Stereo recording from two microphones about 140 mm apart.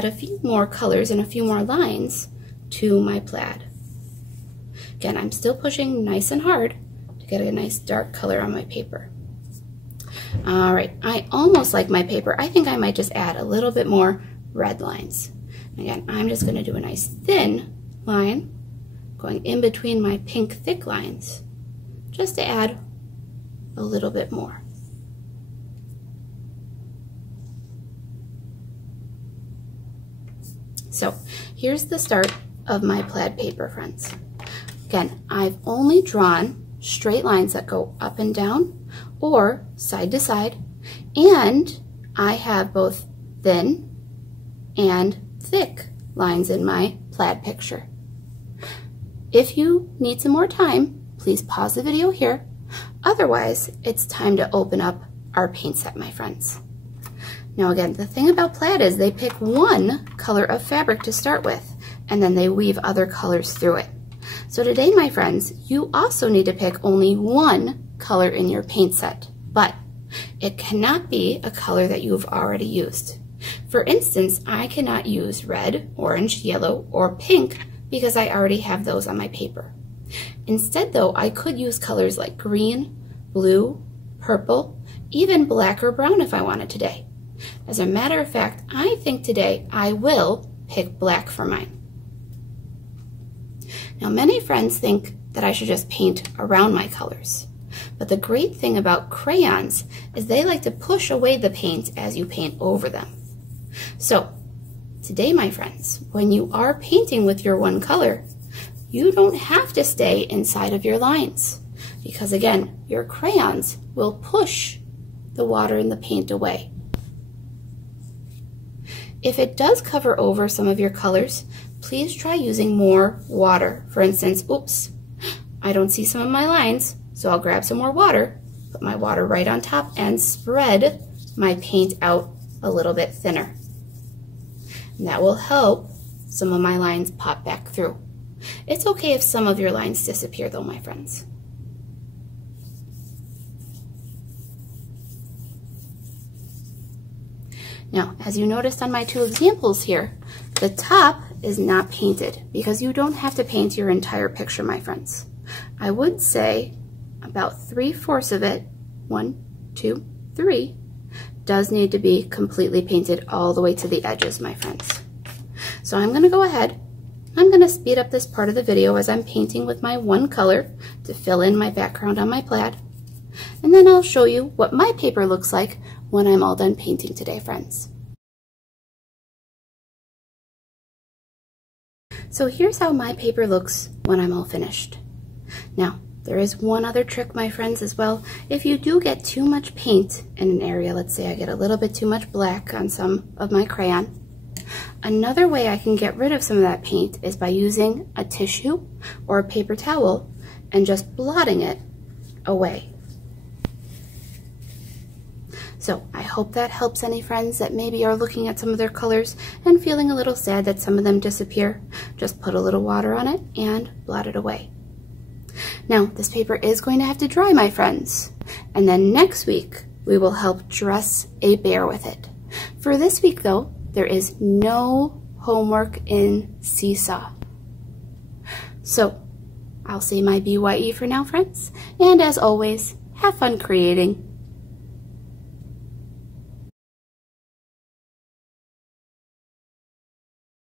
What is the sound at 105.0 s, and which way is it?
A woman's voice, 60° left (ahead or behind).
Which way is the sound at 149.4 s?
35° left (ahead or behind).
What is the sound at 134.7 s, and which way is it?
A woman's voice, 55° left (ahead or behind).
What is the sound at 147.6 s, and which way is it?
A woman's voice, 35° left (ahead or behind).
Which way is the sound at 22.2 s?
45° left (ahead or behind).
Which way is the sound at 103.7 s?
60° left (ahead or behind).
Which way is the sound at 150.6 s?
20° left (ahead or behind).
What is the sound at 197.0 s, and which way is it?
A woman's voice, 15° left (ahead or behind).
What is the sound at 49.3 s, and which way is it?
A woman's voice, 30° left (ahead or behind).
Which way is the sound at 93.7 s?
50° left (ahead or behind).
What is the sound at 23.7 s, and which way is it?
Speech, 45° left (ahead or behind).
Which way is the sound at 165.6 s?
20° left (ahead or behind).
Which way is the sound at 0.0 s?
45° left (ahead or behind).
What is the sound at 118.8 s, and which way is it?
A woman's voice, 50° left (ahead or behind).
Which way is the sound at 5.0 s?
40° left (ahead or behind).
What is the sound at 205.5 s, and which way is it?
A woman's voice, 20° left (ahead or behind).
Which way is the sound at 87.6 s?
40° left (ahead or behind).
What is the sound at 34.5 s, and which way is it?
A woman's voice, 25° left (ahead or behind).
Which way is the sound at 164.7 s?
55° right (ahead or behind).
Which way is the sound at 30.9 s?
40° left (ahead or behind).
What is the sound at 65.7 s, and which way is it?
A woman's voice, 25° left (ahead or behind).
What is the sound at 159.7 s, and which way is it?
A woman's voice, 20° left (ahead or behind).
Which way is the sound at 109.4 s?
55° left (ahead or behind).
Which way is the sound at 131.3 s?
60° left (ahead or behind).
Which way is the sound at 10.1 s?
40° left (ahead or behind).